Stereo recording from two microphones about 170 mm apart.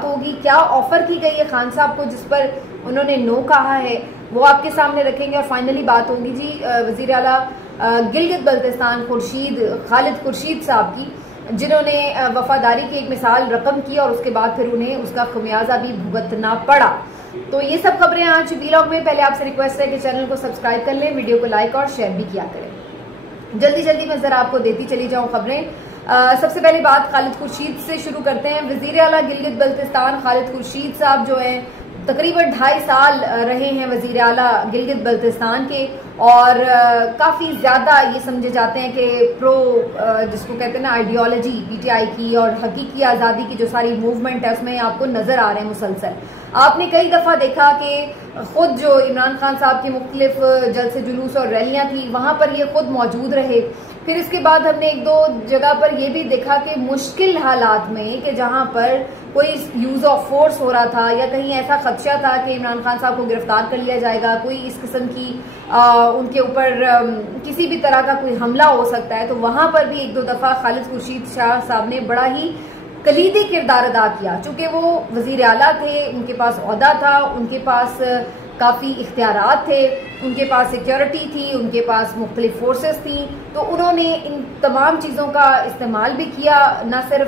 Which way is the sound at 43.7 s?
15° right (ahead or behind).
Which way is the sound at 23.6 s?
15° right (ahead or behind).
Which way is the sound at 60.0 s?
15° right (ahead or behind).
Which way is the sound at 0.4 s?
15° right (ahead or behind).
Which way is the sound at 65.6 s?
15° right (ahead or behind).